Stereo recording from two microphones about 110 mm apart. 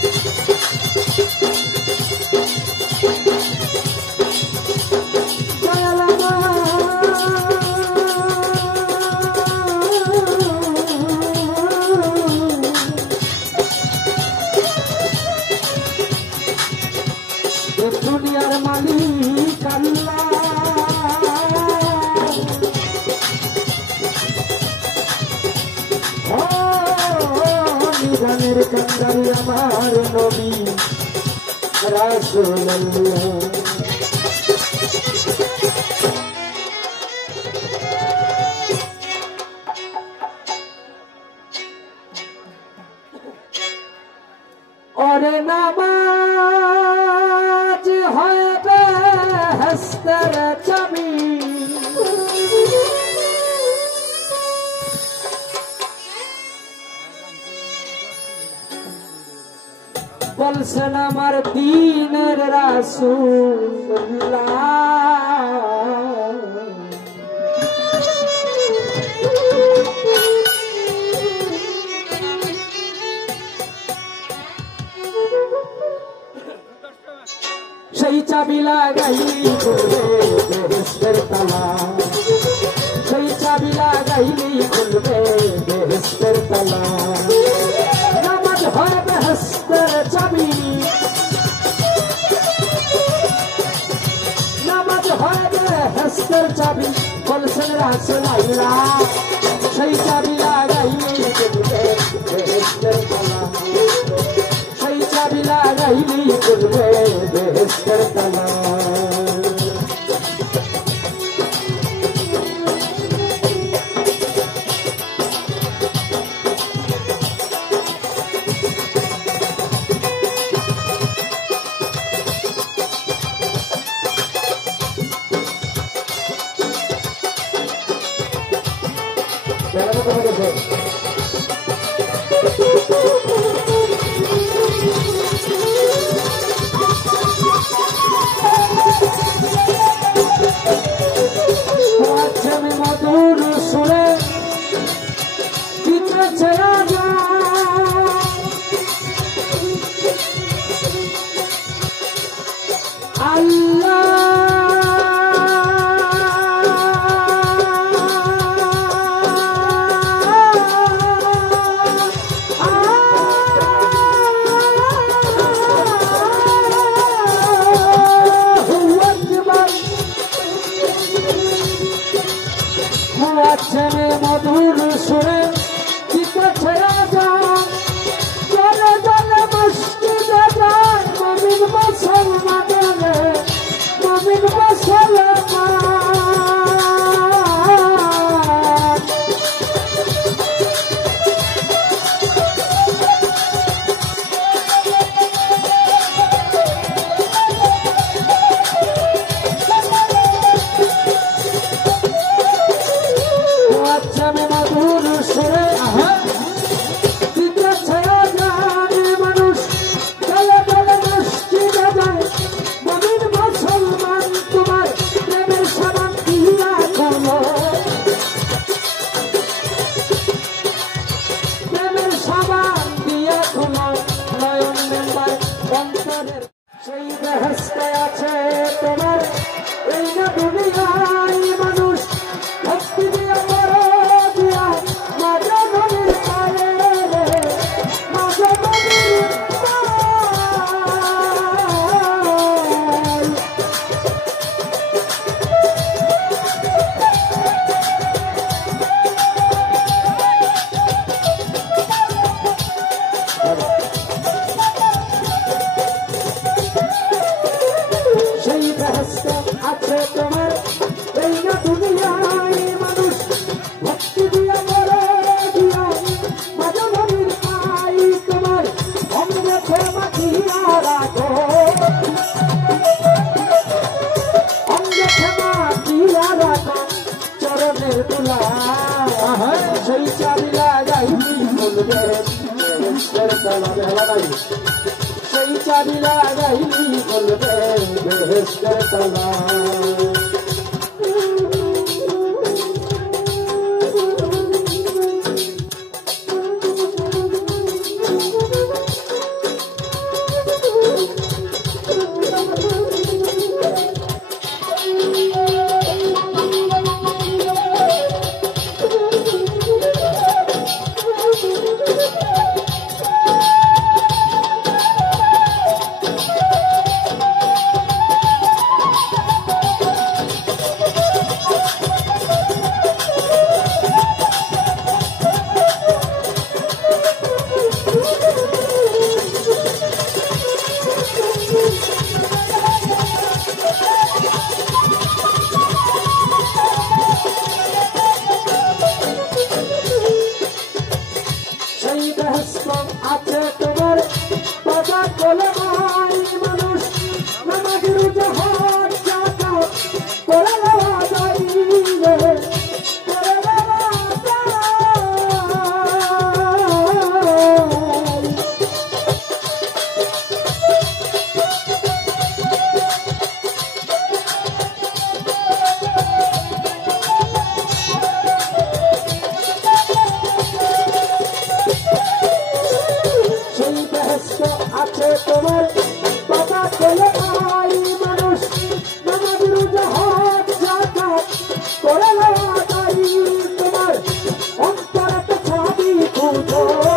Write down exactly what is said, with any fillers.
দুনিয়ার মালিক আল্লাহ ও নিজানের কান্দারি আমার নবী রাসূলুল্লাহ। ওরে নামাজ হয় বেহেশতের জমি, বলছেন আমার দ্বীনের রাসূলুল্লাহ। সেই চাবি লাগাই খুলবে বেহেশতের তালা, সেই চাবি লাগাইলেই খুলবে বেহেশতের তালা। নামাজ হয় বেহেশতের চাবি, নামাজ হয় বেহেশতের চাবি, বলছেন রাসূলুল্লাহ। সেই চাবি লাগাইলেই খুলবে বেহেশতের তালা, সেই চাবি লাগাইলেই খুলবে বেহেশতের তালা। মধুর সুরে দিতেছে রাজা, আল্লাহ মধুর সুরে দিতেছে রাজা, জলে জলে মসজিদে যায় মুমিন মুসলমান, মুমিন মুসলমান। মধুর সুরে দিতেছে রাজা, মানুষ মমিন মুসলমান তোমার প্রেমের সমান কিয়া কোনো প্রেমের সমান দিয়া কোনো নয়ন মেম্বার অন্তরের সেই বেহেশতে আছে তোমার এই না দুনিয়ায় মানুষ ভক্তি দিয়া করো দিয়া মাজা নদীর পারে মাজা নদীর সেই বেহেশতে আছে তোমার এই না দুনিয়ায় মানুষ ভক্তি দিয়া করে দিয়া মাজা নদীর পাই তোমার অমৃতে মাখিয়া রাখো অমৃতে মাখিয়া রাখো চরণের দুলা সেই চাবি লাগাইবি বলবে সেই চাবি লাগাইবি বলবে বেহেশতের তালা আছে তোমার বাবা কোলে নাই মানুষ নামাজের জাহাজ জাতা করে লওয়া যায় রে করে লওয়া আছে তোমার বাবা কোলে নাই মানুষ নামাজের জাহাজ জাতা করে লওয়া যায় তোমার অন্তরে ছাবি খুঁজো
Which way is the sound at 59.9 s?
25° left (ahead or behind).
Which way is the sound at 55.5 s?
25° left (ahead or behind).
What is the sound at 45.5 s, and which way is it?
Wind instrument, 30° left (ahead or behind).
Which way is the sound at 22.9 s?
25° left (ahead or behind).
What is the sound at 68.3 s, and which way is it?
Music, 25° left (ahead or behind).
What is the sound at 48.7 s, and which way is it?
Music, 25° left (ahead or behind).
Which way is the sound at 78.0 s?
25° left (ahead or behind).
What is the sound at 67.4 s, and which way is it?
Music, 25° left (ahead or behind).